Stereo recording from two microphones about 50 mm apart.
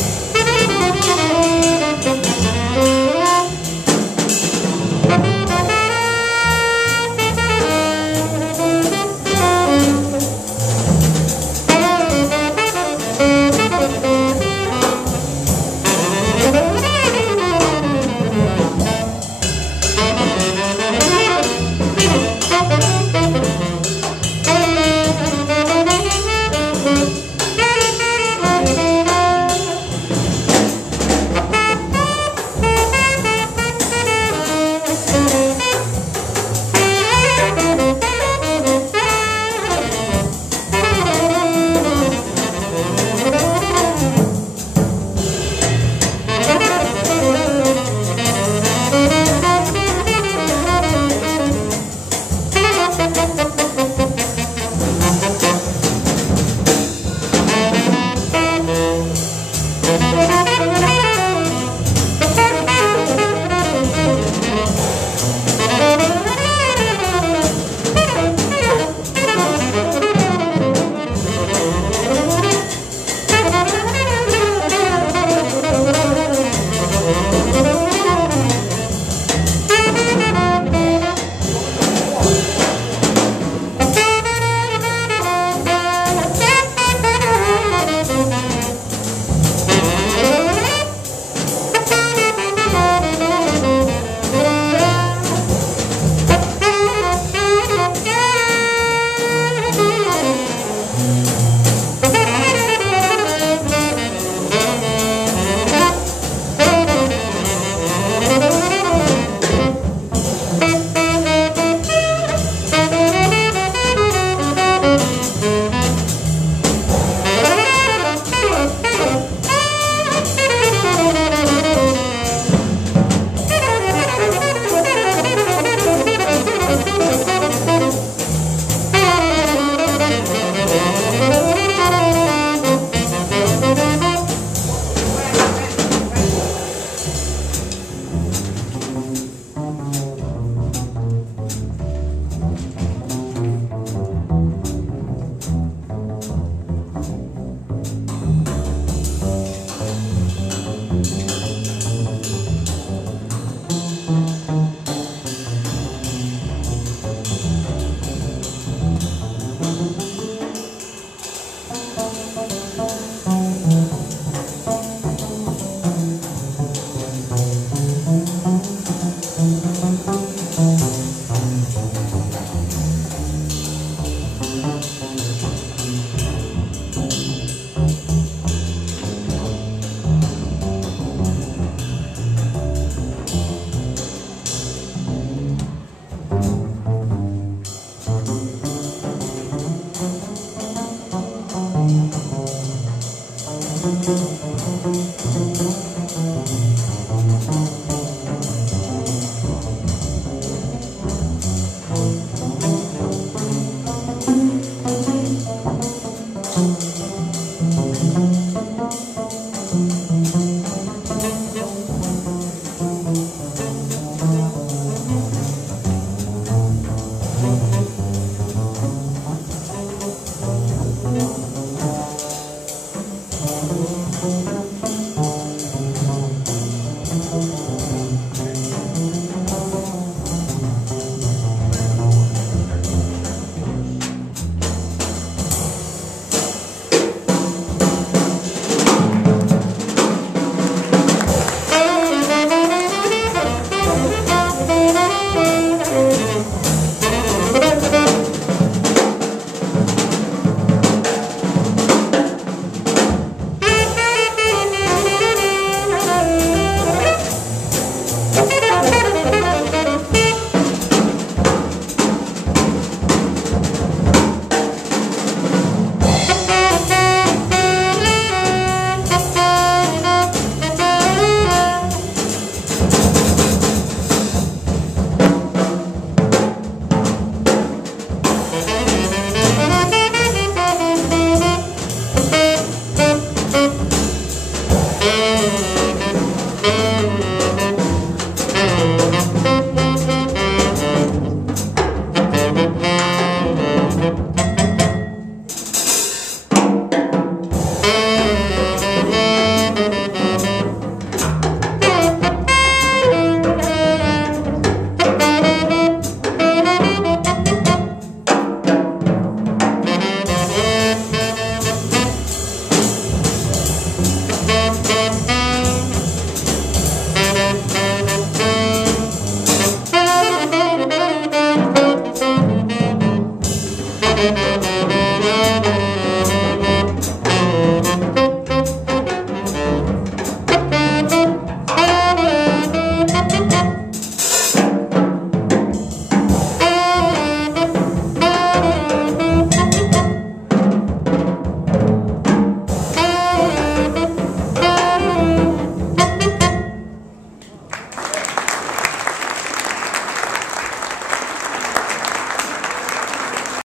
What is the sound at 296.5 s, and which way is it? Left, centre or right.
Drum, centre.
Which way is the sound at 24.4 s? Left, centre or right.
Centre.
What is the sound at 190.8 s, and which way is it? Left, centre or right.
Music, centre.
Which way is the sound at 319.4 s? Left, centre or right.
Centre.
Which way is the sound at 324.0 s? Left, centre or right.
Centre.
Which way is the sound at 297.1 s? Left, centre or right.
Centre.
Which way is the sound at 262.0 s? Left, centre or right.
Centre.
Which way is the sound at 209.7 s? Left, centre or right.
Centre.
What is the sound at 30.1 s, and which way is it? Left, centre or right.
Music, centre.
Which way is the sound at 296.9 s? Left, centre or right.
Centre.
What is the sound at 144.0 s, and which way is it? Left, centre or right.
Music, centre.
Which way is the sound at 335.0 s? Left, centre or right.
Centre.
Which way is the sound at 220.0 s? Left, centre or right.
Centre.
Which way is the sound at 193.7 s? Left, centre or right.
Centre.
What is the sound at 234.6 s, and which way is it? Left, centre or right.
Music, centre.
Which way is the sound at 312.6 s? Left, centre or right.
Centre.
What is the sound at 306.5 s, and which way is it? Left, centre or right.
Music, centre.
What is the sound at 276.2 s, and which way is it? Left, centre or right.
Drum, centre.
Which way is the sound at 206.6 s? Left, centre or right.
Centre.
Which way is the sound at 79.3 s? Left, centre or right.
Centre.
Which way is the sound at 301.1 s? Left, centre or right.
Centre.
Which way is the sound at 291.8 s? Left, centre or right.
Centre.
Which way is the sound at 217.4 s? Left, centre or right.
Centre.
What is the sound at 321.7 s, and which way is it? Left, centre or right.
Music, centre.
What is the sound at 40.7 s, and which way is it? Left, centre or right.
Jazz, centre.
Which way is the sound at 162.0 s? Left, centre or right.
Centre.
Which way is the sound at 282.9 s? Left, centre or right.
Centre.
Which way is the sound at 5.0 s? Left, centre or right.
Centre.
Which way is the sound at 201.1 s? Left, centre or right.
Centre.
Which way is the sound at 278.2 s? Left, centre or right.
Centre.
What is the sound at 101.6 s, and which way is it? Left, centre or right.
Music, centre.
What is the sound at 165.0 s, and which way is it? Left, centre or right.
Music, centre.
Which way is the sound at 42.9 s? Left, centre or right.
Centre.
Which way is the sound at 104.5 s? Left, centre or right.
Centre.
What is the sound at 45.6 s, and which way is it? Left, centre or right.
Music, centre.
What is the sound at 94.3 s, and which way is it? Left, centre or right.
Saxophone, centre.